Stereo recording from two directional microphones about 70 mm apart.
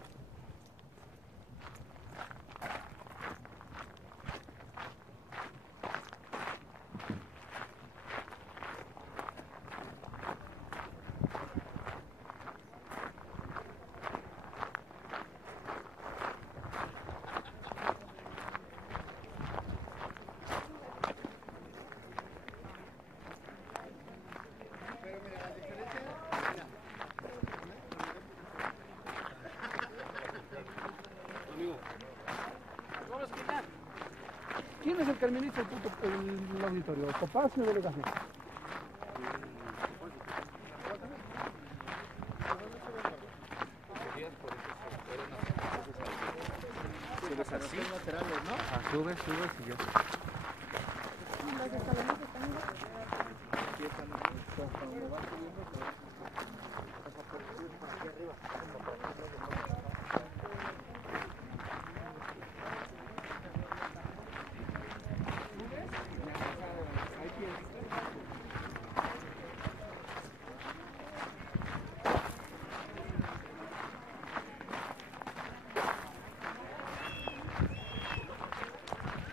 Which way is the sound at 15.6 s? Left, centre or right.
Centre.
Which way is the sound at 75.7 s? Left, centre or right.
Centre.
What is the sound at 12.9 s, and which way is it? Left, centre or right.
Walk, centre.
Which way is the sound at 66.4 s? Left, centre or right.
Centre.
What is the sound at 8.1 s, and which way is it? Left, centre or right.
Walk, centre.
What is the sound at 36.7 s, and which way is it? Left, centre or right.
Speech, right.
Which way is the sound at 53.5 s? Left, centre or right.
Centre.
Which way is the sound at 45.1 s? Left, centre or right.
Centre.